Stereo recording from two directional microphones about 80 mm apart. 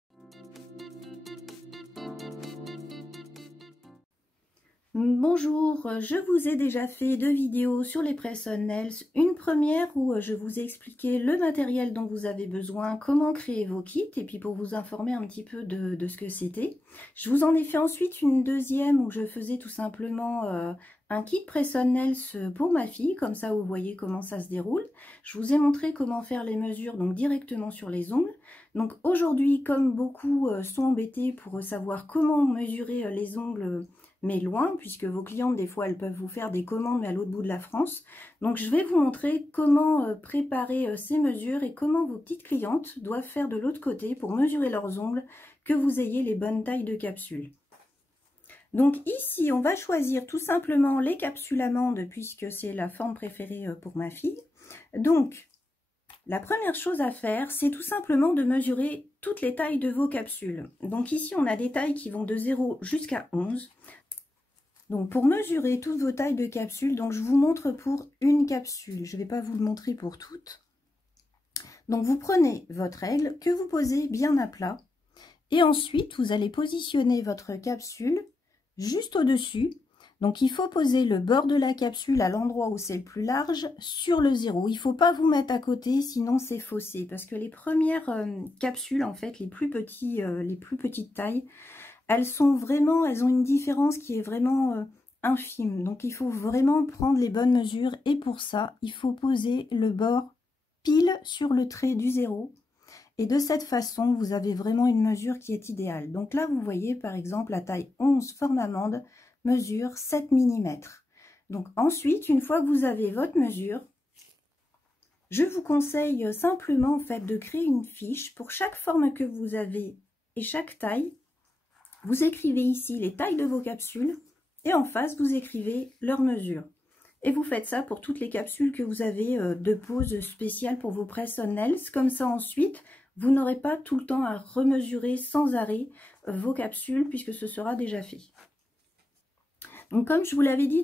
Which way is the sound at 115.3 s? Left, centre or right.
Left.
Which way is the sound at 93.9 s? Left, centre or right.
Left.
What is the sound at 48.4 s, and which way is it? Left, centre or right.
Speech, left.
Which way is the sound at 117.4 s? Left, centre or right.
Left.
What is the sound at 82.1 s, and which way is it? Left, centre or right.
Speech, left.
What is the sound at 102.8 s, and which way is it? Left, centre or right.
A woman's voice, left.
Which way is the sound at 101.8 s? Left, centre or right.
Left.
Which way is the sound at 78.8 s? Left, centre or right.
Left.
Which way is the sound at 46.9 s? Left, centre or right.
Left.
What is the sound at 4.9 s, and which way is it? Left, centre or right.
Speech, centre.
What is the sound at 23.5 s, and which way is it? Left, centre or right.
Speech, centre.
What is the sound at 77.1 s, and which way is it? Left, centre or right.
Speech, left.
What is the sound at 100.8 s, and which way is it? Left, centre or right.
Speech, left.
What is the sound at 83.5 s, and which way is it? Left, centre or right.
A woman's voice, left.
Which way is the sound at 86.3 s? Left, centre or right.
Left.